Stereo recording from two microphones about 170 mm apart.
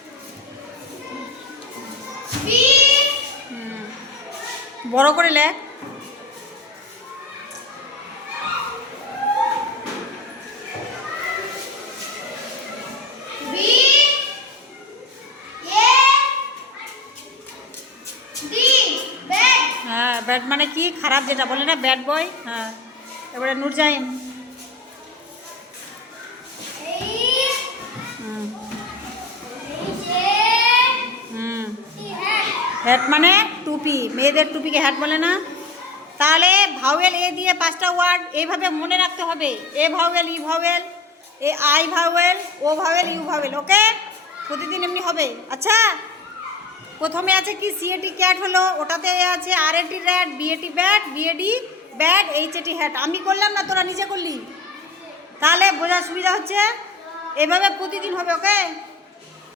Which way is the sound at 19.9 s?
10° right (ahead or behind).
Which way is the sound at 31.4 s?
15° right (ahead or behind).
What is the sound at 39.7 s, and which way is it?
A woman's voice, 10° right (ahead or behind).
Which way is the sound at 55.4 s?
15° right (ahead or behind).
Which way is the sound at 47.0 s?
10° right (ahead or behind).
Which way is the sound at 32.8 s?
15° right (ahead or behind).